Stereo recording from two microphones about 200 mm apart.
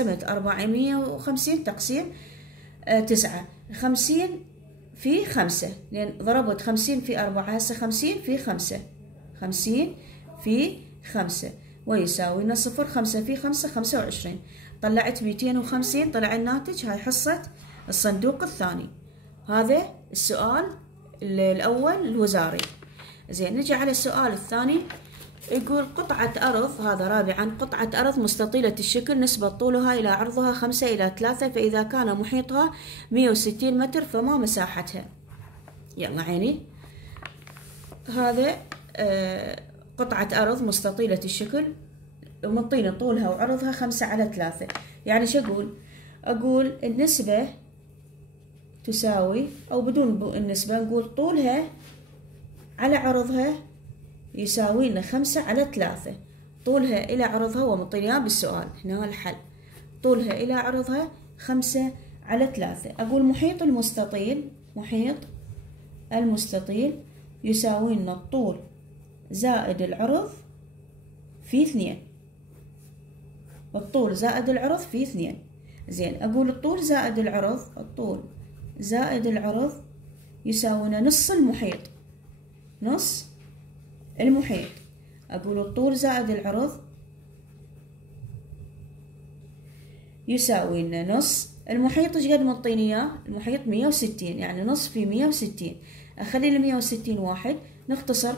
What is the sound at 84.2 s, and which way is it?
A woman's voice, 40° right (ahead or behind).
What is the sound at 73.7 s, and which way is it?
A woman's voice, 40° right (ahead or behind).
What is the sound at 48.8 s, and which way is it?
Speech, 40° right (ahead or behind).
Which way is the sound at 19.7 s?
60° right (ahead or behind).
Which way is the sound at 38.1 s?
50° right (ahead or behind).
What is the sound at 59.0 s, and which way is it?
A woman's voice, 50° right (ahead or behind).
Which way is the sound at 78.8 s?
45° right (ahead or behind).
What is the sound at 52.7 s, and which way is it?
A woman's voice, 45° right (ahead or behind).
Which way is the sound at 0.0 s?
50° right (ahead or behind).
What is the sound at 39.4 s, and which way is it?
A woman's voice, 60° right (ahead or behind).